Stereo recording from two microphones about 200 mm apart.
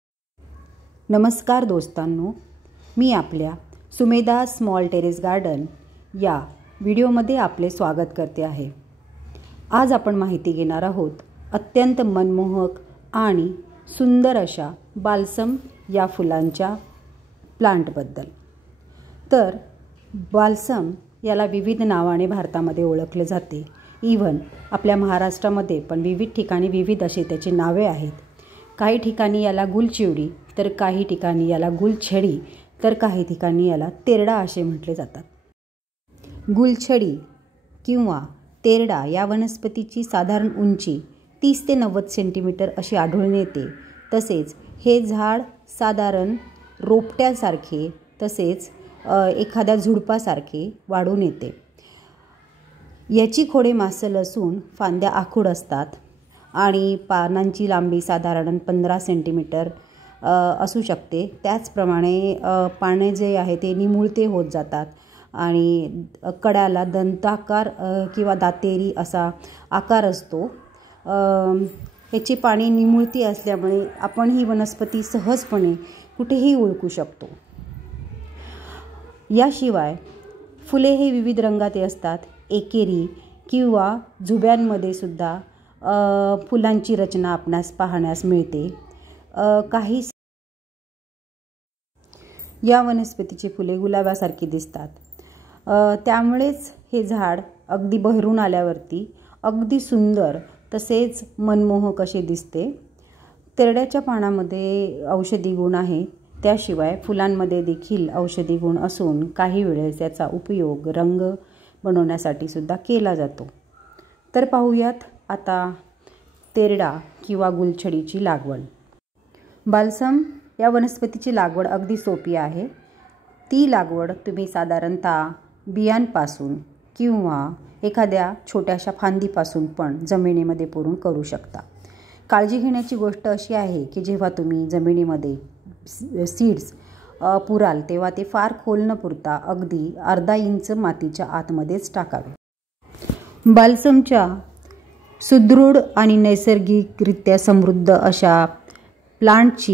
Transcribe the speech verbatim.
नमस्कार दोस्तांनो, मी आपल्या Sumedha small terrace garden या व्हिडिओमध्ये आपले स्वागत करते आहे। आज आपण माहिती घेणार आहोत अत्यंत मनमोहक आणि सुंदर अशा बाल्सम या फुलांच्या प्लांटबद्दल। तर बाल्सम याला विविध नावाने भारतामध्ये ओळखले जाते। इव्हन आपल्या महाराष्ट्रामध्ये पण विविध ठिकाणी विविध असे त्याची नावे आहेत। काही ठिकाणी याला गुलचिवडी, तर काही ठिकाणी याला गुलछडी, तर काही ठिकाणी याला तेरडा असे म्हटले जातात। गुलछडी किंवा तेरडा या वनस्पतीची साधारण उंची तीस ते नव्वद सेंटीमीटर अशी आढळून येते। तसेच हे झाड साधारण रोपट्यासारखे तसेच एखाद्या झुडपासारखे वाढून येते। याची खोडे मासल असून फांद्या आखूड असतात आणि पानांची लांबी साधारण पंधरा सेंटीमीटर असू शकते। त्याचप्रमाणे पाने जे आहे ते निमुळते होत जातात आणि कड्याला दंताकार किंवा दातेरी असा आकार असतो। याची पाने निमुळती असल्यामुळे आपण ही वनस्पती सहजपणे कुठेही ओळखू शकतो। याशिवाय फुले हे विविध रंगाचे असतात। एकेरी किंवा झुब्यांमध्ये सुद्धा फुलांची रचना आपणास पाहण्यास मिळते। काही या वनस्पतीची फुले गुलाबासारखी दिसतात। त्यामुळेच हे झाड अगदी बहरून आल्यावरती अगदी सुंदर तसेच मनमोहक असे दिसते। तेरड्याच्या पानामध्ये औषधी गुण आहेत। त्याशिवाय फुलांमध्ये देखील औषधी गुण असून काही वेळेस याचा उपयोग रंग बनवण्यासाठी सुद्धा केला जातो। तर पाहूयात आता तेरडा किंवा गुलछडीची लागवड। बाल्सम या वनस्पतीची लागवड अगदी सोपी आहे। ती लागवड तुम्ही साधारणतः बियांपासून किंवा एखाद्या छोट्याशा फांदीपासून पण जमिनीमध्ये पुरून करू शकता। काळजी घेण्याची गोष्ट अशी आहे की जेव्हा तुम्ही जमिनीमध्ये सीड्स पुराल तेव्हा ते फार खोल न पुरता अगदी अर्धा इंच मातीच्या आतमध्येच टाकावे। बाल्समच्या सुदृढ आणि नैसर्गिकरित्या समृद्ध अशा प्लांटची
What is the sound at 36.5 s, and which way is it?
A woman's voice, 15° right (ahead or behind).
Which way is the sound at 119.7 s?
10° right (ahead or behind).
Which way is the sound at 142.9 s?
15° right (ahead or behind).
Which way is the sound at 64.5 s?
15° right (ahead or behind).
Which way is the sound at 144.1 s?
10° right (ahead or behind).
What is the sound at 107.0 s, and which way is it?
A woman's voice, 10° right (ahead or behind).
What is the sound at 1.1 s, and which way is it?
A woman's voice, 15° right (ahead or behind).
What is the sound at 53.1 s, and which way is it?
A woman's voice, 15° right (ahead or behind).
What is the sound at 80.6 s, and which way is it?
Speech, 10° right (ahead or behind).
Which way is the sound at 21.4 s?
10° right (ahead or behind).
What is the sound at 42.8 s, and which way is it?
A woman's voice, 15° right (ahead or behind).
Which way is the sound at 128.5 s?
15° right (ahead or behind).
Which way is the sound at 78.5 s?
10° right (ahead or behind).